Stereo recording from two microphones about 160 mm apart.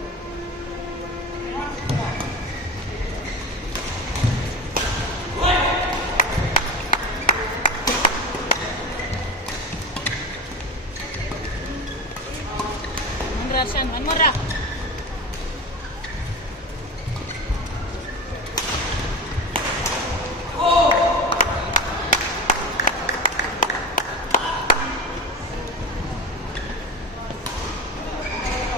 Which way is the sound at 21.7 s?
55° left (ahead or behind).